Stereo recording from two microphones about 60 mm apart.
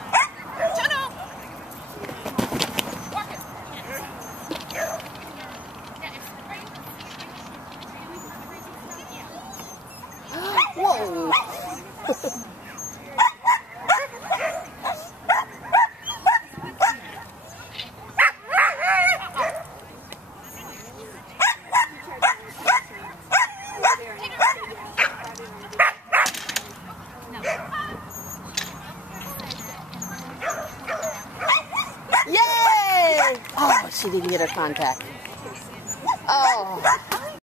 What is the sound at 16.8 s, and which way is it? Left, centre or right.
Bow-wow, left.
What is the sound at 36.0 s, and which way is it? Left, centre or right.
Dog, left.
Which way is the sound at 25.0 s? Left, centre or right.
Centre.